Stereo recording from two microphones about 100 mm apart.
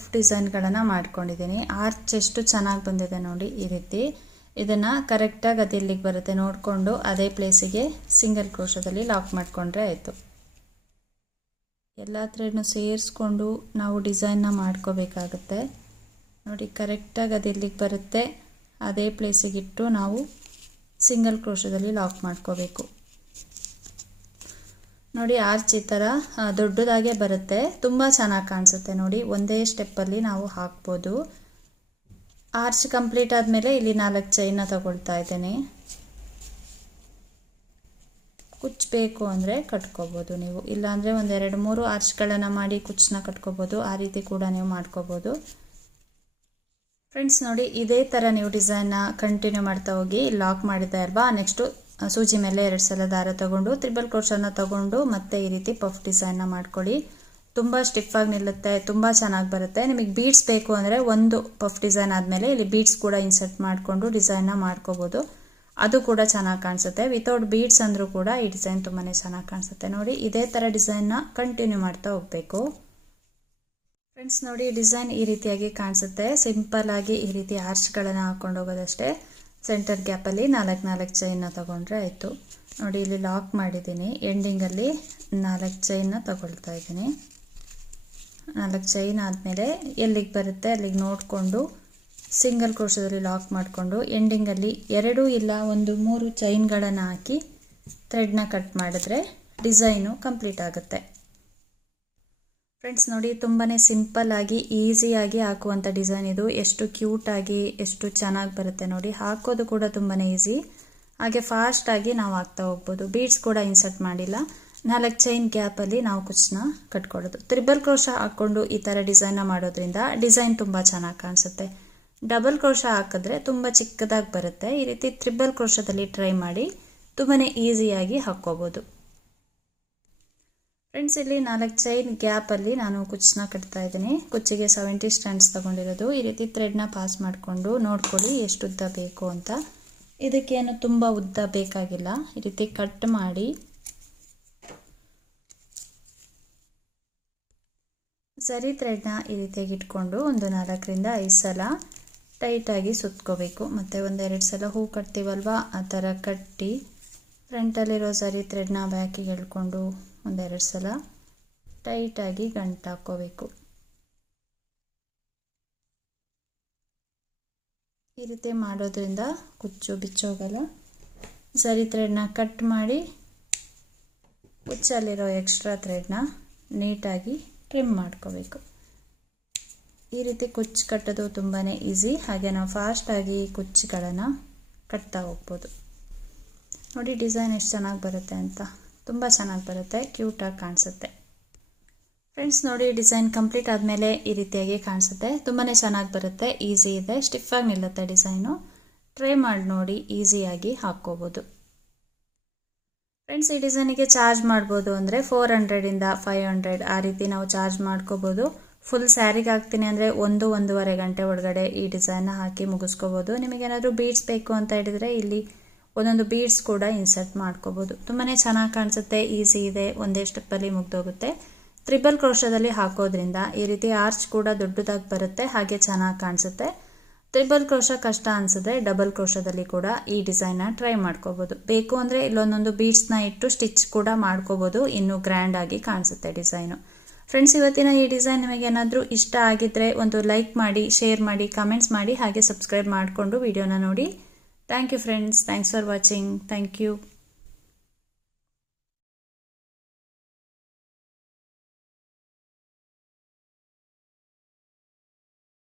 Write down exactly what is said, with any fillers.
ಡಿಸೈನ್ಗಳನ್ನು ಮಾಡ್ಕೊಂಡಿದ್ದೀನಿ. ಆರ್ಚ್ ಎಷ್ಟು ಚೆನ್ನಾಗಿ ಬಂದಿದೆ ನೋಡಿ. ಈ ರೀತಿ ಇದನ್ನು ಕರೆಕ್ಟಾಗಿ ಅದು ಇಲ್ಲಿಗೆ ಬರುತ್ತೆ ನೋಡಿಕೊಂಡು ಅದೇ ಪ್ಲೇಸಿಗೆ ಸಿಂಗಲ್ ಕ್ರೋಶದಲ್ಲಿ ಲಾಕ್ ಮಾಡಿಕೊಂಡ್ರೆ ಆಯಿತು. ಎಲ್ಲ ಥ್ರೆಡ್ನು ಸೇರಿಸ್ಕೊಂಡು ನಾವು ಡಿಸೈನ್ನ ಮಾಡ್ಕೋಬೇಕಾಗುತ್ತೆ ನೋಡಿ. ಕರೆಕ್ಟಾಗಿ ಅದು ಇಲ್ಲಿಗೆ ಬರುತ್ತೆ ಅದೇ ಪ್ಲೇಸಿಗಿಟ್ಟು ನಾವು ಸಿಂಗಲ್ ಕ್ರೋಶದಲ್ಲಿ ಲಾಕ್ ಮಾಡ್ಕೋಬೇಕು ನೋಡಿ. ಆರ್ಚ್ ಈ ಥರ ದೊಡ್ಡದಾಗೆ ಬರುತ್ತೆ, ತುಂಬ ಚೆನ್ನಾಗಿ ಕಾಣಿಸುತ್ತೆ ನೋಡಿ. ಒಂದೇ ಸ್ಟೆಪ್ಪಲ್ಲಿ ನಾವು ಹಾಕ್ಬೋದು. ಆರ್ಚ್ ಕಂಪ್ಲೀಟ್ ಆದಮೇಲೆ ಇಲ್ಲಿ ನಾಲ್ಕು ಚೈನ್ನ ತಗೊಳ್ತಾ ಇದ್ದೇನೆ. ಕುಚ್ಚಬೇಕು ಅಂದರೆ ಕಟ್ಕೋಬೋದು ನೀವು, ಇಲ್ಲಾಂದರೆ ಒಂದೆರಡು ಮೂರು ಆರ್ಚ್ಗಳನ್ನು ಮಾಡಿ ಕುಚ್ಚನ್ನ ಕಟ್ಕೋಬೋದು. ಆ ರೀತಿ ಕೂಡ ನೀವು ಮಾಡ್ಕೋಬೋದು ಫ್ರೆಂಡ್ಸ್. ನೋಡಿ ಇದೇ ಥರ ನೀವು ಡಿಸೈನ್ನ ಕಂಟಿನ್ಯೂ ಮಾಡ್ತಾ ಹೋಗಿ. ಲಾಕ್ ಮಾಡಿದ್ದೆ ಅಲ್ವಾ, ನೆಕ್ಸ್ಟು ಸೂಜಿ ಮೇಲೆ ಎರಡು ಸಲ ದಾರ ತಗೊಂಡು ತ್ರಿಬಲ್ ಕ್ರೋಶನ ತಗೊಂಡು ಮತ್ತೆ ಈ ರೀತಿ ಪಫ್ ಡಿಸೈನ್ನ ಮಾಡ್ಕೊಳ್ಳಿ. ತುಂಬ ಸ್ಟಿಫಾಗಿ ನಿಲ್ಲುತ್ತೆ, ತುಂಬ ಚೆನ್ನಾಗಿ ಬರುತ್ತೆ. ನಿಮಗೆ ಬೀಡ್ಸ್ ಬೇಕು ಅಂದರೆ ಒಂದು ಪಫ್ ಡಿಸೈನ್ ಆದಮೇಲೆ ಇಲ್ಲಿ ಬೀಡ್ಸ್ ಕೂಡ ಇನ್ಸರ್ಟ್ ಮಾಡಿಕೊಂಡು ಡಿಸೈನ್ನ ಮಾಡ್ಕೋಬೋದು. ಅದು ಕೂಡ ಚೆನ್ನಾಗಿ ಕಾಣಿಸುತ್ತೆ. ವಿತೌಟ್ ಬೀಡ್ಸ್ ಅಂದರೂ ಕೂಡ ಈ ಡಿಸೈನ್ ತುಂಬಾ ಚೆನ್ನಾಗಿ ಕಾಣಿಸುತ್ತೆ ನೋಡಿ. ಇದೇ ಥರ ಡಿಸೈನ್ನ ಕಂಟಿನ್ಯೂ ಮಾಡ್ತಾ ಹೋಗಬೇಕು ಫ್ರೆಂಡ್ಸ್. ನೋಡಿ ಡಿಸೈನ್ ಈ ರೀತಿಯಾಗಿ ಕಾಣಿಸುತ್ತೆ. ಸಿಂಪಲ್ ಆಗಿ ಈ ರೀತಿ ಆರ್ಚ್ಗಳನ್ನು ಹಾಕೊಂಡು ಹೋಗೋದಷ್ಟೇ. ಸೆಂಟರ್ ಗ್ಯಾಪಲ್ಲಿ ನಾಲ್ಕು ನಾಲ್ಕು ಚೈನ್ನ ತಗೊಂಡ್ರೆ ಆಯಿತು ನೋಡಿ. ಇಲ್ಲಿ ಲಾಕ್ ಮಾಡಿದ್ದೀನಿ, ಎಂಡಿಂಗಲ್ಲಿ ನಾಲ್ಕು ಚೈನ್ನ ತಗೊಳ್ತಾ ಇದ್ದೀನಿ. ನಾಲ್ಕು ಚೈನ್ ಆದಮೇಲೆ ಎಲ್ಲಿಗೆ ಬರುತ್ತೆ ಅಲ್ಲಿಗೆ ನೋಡಿಕೊಂಡು ಸಿಂಗಲ್ ಕ್ರೋಶದಲ್ಲಿ ಲಾಕ್ ಮಾಡಿಕೊಂಡು ಎಂಡಿಂಗಲ್ಲಿ ಎರಡು ಇಲ್ಲ ಒಂದು ಮೂರು ಚೈನ್ಗಳನ್ನು ಹಾಕಿ ಥ್ರೆಡ್ನ ಕಟ್ ಮಾಡಿದ್ರೆ ಡಿಸೈನು ಕಂಪ್ಲೀಟ್ ಆಗುತ್ತೆ ಫ್ರೆಂಡ್ಸ್. ನೋಡಿ ತುಂಬಾ ಸಿಂಪಲ್ ಆಗಿ ಈಸಿಯಾಗಿ ಹಾಕುವಂಥ ಡಿಸೈನ್ ಇದು. ಎಷ್ಟು ಕ್ಯೂಟಾಗಿ ಎಷ್ಟು ಚೆನ್ನಾಗಿ ಬರುತ್ತೆ ನೋಡಿ. ಹಾಕೋದು ಕೂಡ ತುಂಬಾ ಈಸಿ, ಹಾಗೆ ಫಾಸ್ಟಾಗಿ ನಾವು ಹಾಕ್ತಾ ಹೋಗ್ಬೋದು. ಬೀಡ್ಸ್ ಕೂಡ ಇನ್ಸರ್ಟ್ ಮಾಡಿಲ್ಲ. ನಾಲ್ಕು ಚೈನ್ ಗ್ಯಾಪಲ್ಲಿ ನಾವು ಕುಚ್ಚನ್ನ ಕಟ್ಕೊಳ್ಳೋದು. ತ್ರಿಬಲ್ ಕ್ರೋಶ ಹಾಕ್ಕೊಂಡು ಈ ಥರ ಡಿಸೈನ್ನ ಮಾಡೋದ್ರಿಂದ ಡಿಸೈನ್ ತುಂಬ ಚೆನ್ನಾಗಿ ಕಾಣಿಸುತ್ತೆ. ಡಬಲ್ ಕ್ರೋಶ ಹಾಕಿದ್ರೆ ತುಂಬ ಚಿಕ್ಕದಾಗಿ ಬರುತ್ತೆ. ಈ ರೀತಿ ತ್ರಿಬಲ್ ಕ್ರೋಶದಲ್ಲಿ ಟ್ರೈ ಮಾಡಿ ತುಂಬಾ ಈಸಿಯಾಗಿ ಹಾಕ್ಕೋಬೋದು ಫ್ರೆಂಡ್ಸ್. ಇಲ್ಲಿ ನಾಲ್ಕು ಚೈನ್ ಗ್ಯಾಪಲ್ಲಿ ನಾನು ಕುಚ್ಚನ್ನ ಕಟ್ತಾ ಇದ್ದೀನಿ. ಕುಚ್ಚಿಗೆ ಸೆವೆಂಟಿ ಸ್ಟ್ಯಾಂಡ್ಸ್ ತೊಗೊಂಡಿರೋದು. ಈ ರೀತಿ ಥ್ರೆಡ್ನ ಪಾಸ್ ಮಾಡಿಕೊಂಡು ನೋಡ್ಕೊಳ್ಳಿ ಎಷ್ಟು ಉದ್ದ ಬೇಕು ಅಂತ. ಇದಕ್ಕೇನು ತುಂಬ ಉದ್ದ ಬೇಕಾಗಿಲ್ಲ. ಈ ರೀತಿ ಕಟ್ ಮಾಡಿ ಸರಿ ಥ್ರೆಡ್ನ ಈ ರೀತಿಯಾಗಿ ಇಟ್ಕೊಂಡು ಒಂದು ನಾಲ್ಕರಿಂದ ಐದು ಸಲ ಟೈಟಾಗಿ ಸುತ್ಕೋಬೇಕು. ಮತ್ತು ಒಂದೆರಡು ಸಲ ಹೂ ಕಟ್ತೀವಲ್ವ ಆ ಥರ ಕಟ್ಟಿ ಫ್ರಂಟಲ್ಲಿರೋ ಸರಿ ಥ್ರೆಡ್ನ ಬ್ಯಾಕಿಗೆ ಎಳ್ಕೊಂಡು ಒಂದೆರಡು ಸಲ ಟೈಟಾಗಿ ಗಂಟು ಹಾಕ್ಕೋಬೇಕು. ಈ ರೀತಿ ಮಾಡೋದ್ರಿಂದ ಕುಚ್ಚು ಬಿಚ್ಚೋಗಲ್ಲ. ಸರಿ ಥ್ರೆಡ್ನ ಕಟ್ ಮಾಡಿ ಕುಚ್ಚಲ್ಲಿರೋ ಎಕ್ಸ್ಟ್ರಾ ಥ್ರೆಡ್ನ ನೀಟಾಗಿ ಟ್ರಿಮ್ ಮಾಡ್ಕೋಬೇಕು. ಈ ರೀತಿ ಕುಚ್ಚು ಕಟ್ಟೋದು ತುಂಬಾ ಈಸಿ. ಹಾಗೆ ನಾವು ಫಾಸ್ಟಾಗಿ ಕುಚ್ಚುಗಳನ್ನು ಕಟ್ತಾ ಹೋಗ್ಬೋದು ನೋಡಿ. ಡಿಸೈನ್ ಎಷ್ಟು ಚೆನ್ನಾಗಿ ಬರುತ್ತೆ ಅಂತ. ತುಂಬ ಚೆನ್ನಾಗಿ ಬರುತ್ತೆ, ಕ್ಯೂಟಾಗಿ ಕಾಣಿಸುತ್ತೆ ಫ್ರೆಂಡ್ಸ್. ನೋಡಿ ಡಿಸೈನ್ ಕಂಪ್ಲೀಟ್ ಆದಮೇಲೆ ಈ ರೀತಿಯಾಗಿ ಕಾಣಿಸುತ್ತೆ. ತುಂಬಾ ಚೆನ್ನಾಗಿ ಬರುತ್ತೆ, ಈಸಿ ಇದೆ, ಸ್ಟಿಫಾಗಿ ನಿಲ್ಲುತ್ತೆ ಡಿಸೈನು. ಟ್ರೈ ಮಾಡಿ ನೋಡಿ, ಈಸಿಯಾಗಿ ಹಾಕ್ಕೋಬೋದು ಫ್ರೆಂಡ್ಸ್. ಈ ಡಿಸೈನಿಗೆ ಚಾರ್ಜ್ ಮಾಡ್ಬೋದು ಅಂದರೆ ಫೋರ್ ಹಂಡ್ರೆಡಿಂದ ಫೈವ್ ಹಂಡ್ರೆಡ್ ಆ ರೀತಿ ನಾವು ಚಾರ್ಜ್ ಮಾಡ್ಕೋಬೋದು. ಫುಲ್ ಸ್ಯಾರಿಗೆ ಹಾಕ್ತೀನಿ ಅಂದರೆ ಒಂದು ಒಂದೂವರೆ ಗಂಟೆ ಒಳಗಡೆ ಈ ಡಿಸೈನ್ನ ಹಾಕಿ ಮುಗಿಸ್ಕೋಬೋದು. ನಿಮಗೇನಾದರೂ ಬೀಡ್ಸ್ ಬೇಕು ಅಂತ ಹೇಳಿದರೆ ಇಲ್ಲಿ ಒಂದೊಂದು ಬೀಡ್ಸ್ ಕೂಡ ಇನ್ಸರ್ಟ್ ಮಾಡ್ಕೋಬೋದು. ತುಂಬಾ ಚೆನ್ನಾಗಿ ಕಾಣಿಸುತ್ತೆ, ಈಸಿ ಇದೆ, ಒಂದೇ ಸ್ಟೆಪ್ಪಲ್ಲಿ ಮುಗ್ದೋಗುತ್ತೆ. ತ್ರಿಬಲ್ ಕ್ರೋಶದಲ್ಲಿ ಹಾಕೋದ್ರಿಂದ ಈ ರೀತಿ ಆರ್ಚ್ ಕೂಡ ದೊಡ್ಡದಾಗಿ ಬರುತ್ತೆ, ಹಾಗೆ ಚೆನ್ನಾಗಿ ಕಾಣಿಸುತ್ತೆ. ತ್ರಿಬಲ್ ಕ್ರೋಶ ಕಷ್ಟ ಅನಿಸಿದ್ರೆ ಡಬಲ್ ಕ್ರೋಶದಲ್ಲಿ ಕೂಡ ಈ ಡಿಸೈನ್ನ ಟ್ರೈ ಮಾಡ್ಕೋಬೋದು. ಬೇಕು ಅಂದರೆ ಇಲ್ಲೊಂದೊಂದು ಬೀಡ್ಸ್ನ ಇಟ್ಟು ಸ್ಟಿಚ್ ಕೂಡ ಮಾಡ್ಕೋಬೋದು, ಇನ್ನೂ ಗ್ರ್ಯಾಂಡಾಗಿ ಕಾಣಿಸುತ್ತೆ ಡಿಸೈನು. ಫ್ರೆಂಡ್ಸ್, ಇವತ್ತಿನ ಈ ಡಿಸೈನ್ ನಿಮಗೆ ಏನಾದರೂ ಇಷ್ಟ ಆಗಿದ್ದರೆ ಒಂದು ಲೈಕ್ ಮಾಡಿ, ಶೇರ್ ಮಾಡಿ, ಕಮೆಂಟ್ಸ್ ಮಾಡಿ, ಹಾಗೆ ಸಬ್ಸ್ಕ್ರೈಬ್ ಮಾಡಿಕೊಂಡು ವಿಡಿಯೋನ ನೋಡಿ. Thank you friends. Thanks for watching. Thank you.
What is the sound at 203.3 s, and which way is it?
A woman's voice, 30° right (ahead or behind).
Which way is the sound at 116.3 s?
30° right (ahead or behind).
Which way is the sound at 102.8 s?
25° right (ahead or behind).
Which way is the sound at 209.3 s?
25° right (ahead or behind).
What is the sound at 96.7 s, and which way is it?
Speech, 35° right (ahead or behind).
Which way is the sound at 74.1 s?
25° right (ahead or behind).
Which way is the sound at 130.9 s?
25° right (ahead or behind).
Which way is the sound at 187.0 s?
30° right (ahead or behind).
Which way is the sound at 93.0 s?
35° right (ahead or behind).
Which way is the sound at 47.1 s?
30° right (ahead or behind).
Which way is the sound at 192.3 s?
30° right (ahead or behind).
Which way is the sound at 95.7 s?
85° right.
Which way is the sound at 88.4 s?
35° right (ahead or behind).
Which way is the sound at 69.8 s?
30° right (ahead or behind).